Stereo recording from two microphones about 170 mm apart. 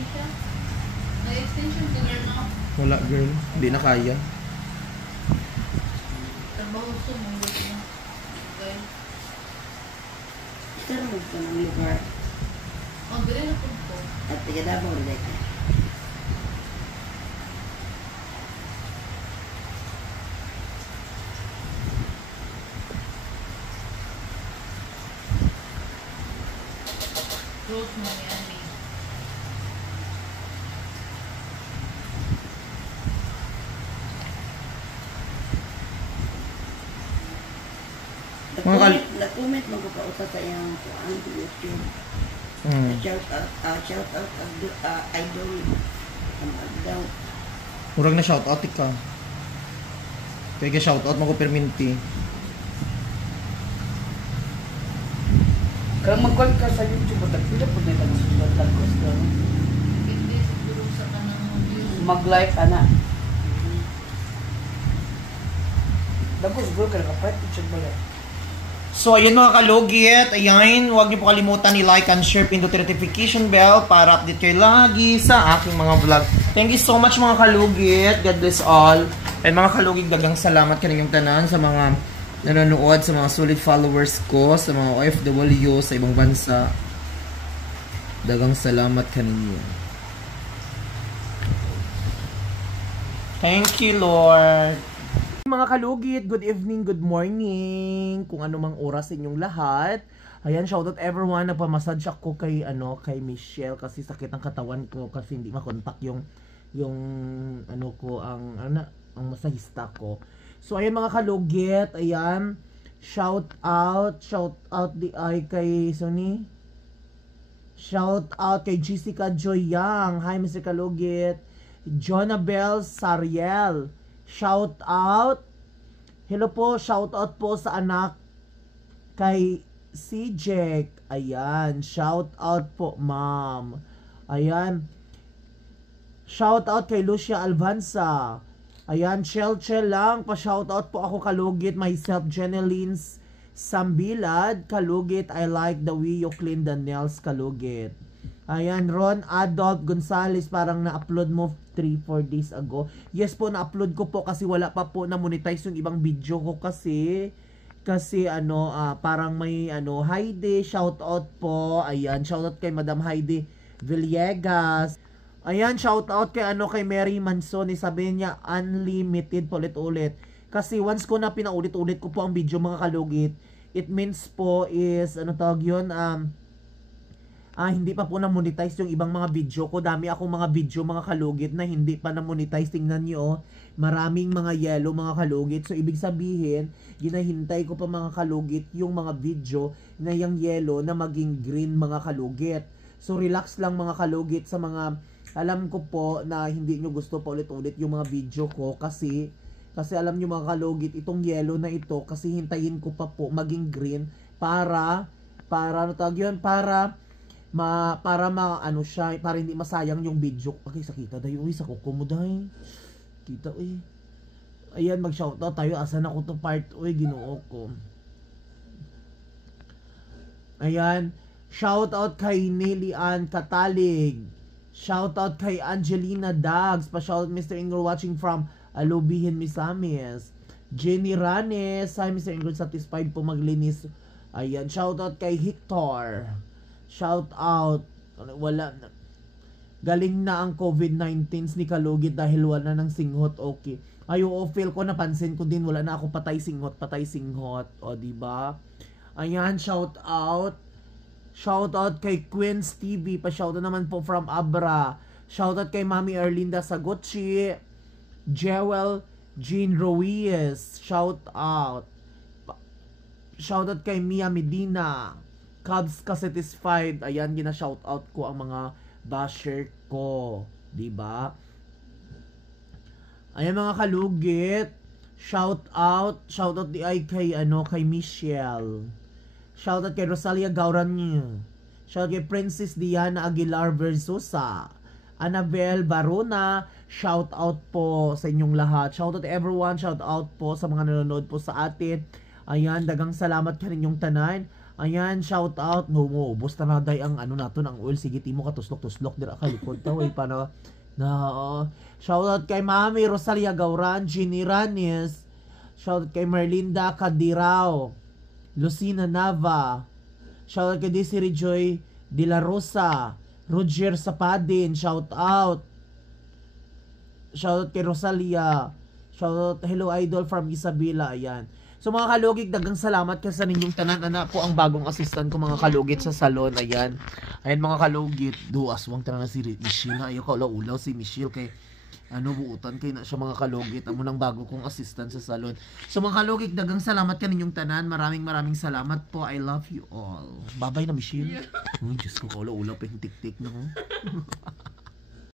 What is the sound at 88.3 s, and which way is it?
Speech, 80° left.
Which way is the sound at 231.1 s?
15° right (ahead or behind).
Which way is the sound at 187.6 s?
20° right (ahead or behind).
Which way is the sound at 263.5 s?
15° right (ahead or behind).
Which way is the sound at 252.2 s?
20° right (ahead or behind).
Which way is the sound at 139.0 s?
15° right (ahead or behind).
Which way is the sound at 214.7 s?
20° right (ahead or behind).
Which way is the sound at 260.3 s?
15° right (ahead or behind).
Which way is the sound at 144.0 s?
5° right (ahead or behind).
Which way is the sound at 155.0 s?
10° right (ahead or behind).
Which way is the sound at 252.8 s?
5° right (ahead or behind).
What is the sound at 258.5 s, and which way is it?
Speech, 15° right (ahead or behind).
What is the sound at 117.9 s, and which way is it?
Speech, 15° right (ahead or behind).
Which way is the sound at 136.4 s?
15° right (ahead or behind).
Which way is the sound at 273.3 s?
15° right (ahead or behind).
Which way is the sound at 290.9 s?
5° right (ahead or behind).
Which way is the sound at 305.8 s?
15° right (ahead or behind).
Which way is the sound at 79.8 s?
25° left (ahead or behind).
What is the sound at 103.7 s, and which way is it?
Speech, 20° right (ahead or behind).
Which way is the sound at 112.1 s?
15° right (ahead or behind).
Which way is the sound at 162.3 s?
10° right (ahead or behind).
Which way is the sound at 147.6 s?
5° right (ahead or behind).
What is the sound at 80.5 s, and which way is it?
Speech, 65° left (ahead or behind).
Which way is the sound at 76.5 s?
30° left (ahead or behind).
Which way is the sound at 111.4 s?
Centre (ahead or behind).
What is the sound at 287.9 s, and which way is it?
Speech, 15° right (ahead or behind).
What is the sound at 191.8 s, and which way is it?
Speech, 25° right (ahead or behind).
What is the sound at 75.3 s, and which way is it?
Speech, 10° left (ahead or behind).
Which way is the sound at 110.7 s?
15° right (ahead or behind).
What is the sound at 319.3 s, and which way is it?
Speech, 5° right (ahead or behind).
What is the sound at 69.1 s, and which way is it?
Speech, 35° left (ahead or behind).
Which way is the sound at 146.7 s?
20° right (ahead or behind).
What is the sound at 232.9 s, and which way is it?
Speech, 15° right (ahead or behind).